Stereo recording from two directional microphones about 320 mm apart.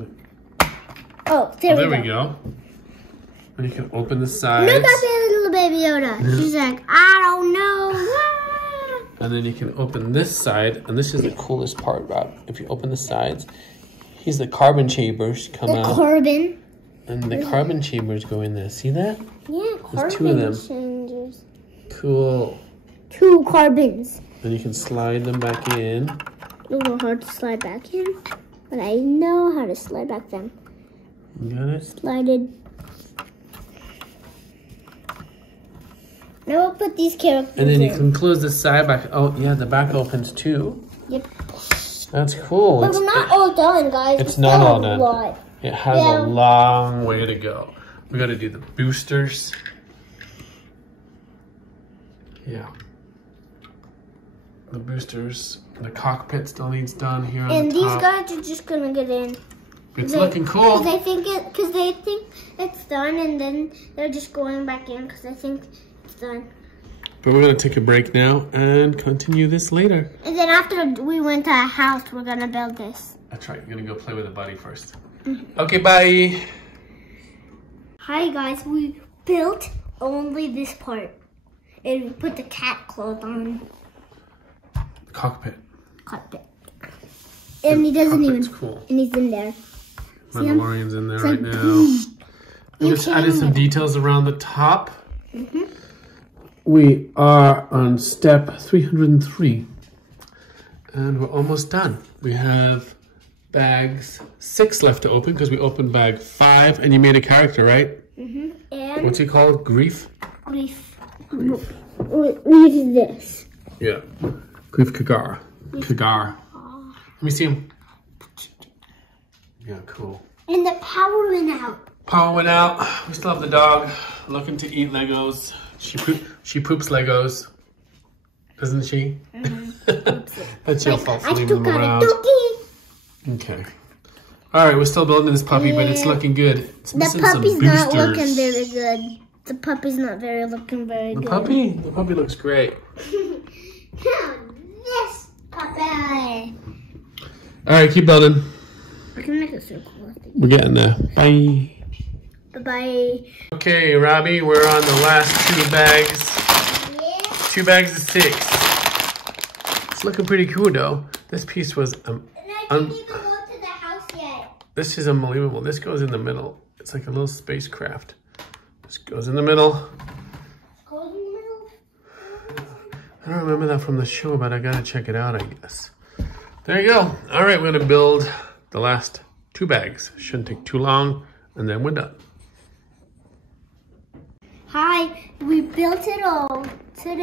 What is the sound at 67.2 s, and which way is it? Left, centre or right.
Speech, right.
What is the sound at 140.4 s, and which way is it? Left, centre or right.
A woman's voice, centre.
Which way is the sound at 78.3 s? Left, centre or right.
Centre.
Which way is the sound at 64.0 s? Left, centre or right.
Centre.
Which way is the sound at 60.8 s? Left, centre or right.
Centre.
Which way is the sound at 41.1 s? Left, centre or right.
Centre.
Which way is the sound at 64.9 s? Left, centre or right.
Centre.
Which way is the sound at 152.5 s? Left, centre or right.
Centre.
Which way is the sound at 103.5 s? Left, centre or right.
Right.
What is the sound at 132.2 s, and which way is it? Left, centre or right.
Babbling, centre.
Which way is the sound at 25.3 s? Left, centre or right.
Centre.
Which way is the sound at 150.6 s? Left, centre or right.
Right.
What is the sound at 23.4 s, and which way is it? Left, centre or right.
A woman's voice, right.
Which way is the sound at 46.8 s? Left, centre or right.
Centre.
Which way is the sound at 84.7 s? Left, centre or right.
Centre.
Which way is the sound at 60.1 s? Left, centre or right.
Centre.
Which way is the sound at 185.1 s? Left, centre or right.
Right.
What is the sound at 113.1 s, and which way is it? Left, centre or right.
Speech, centre.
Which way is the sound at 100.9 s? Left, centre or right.
Centre.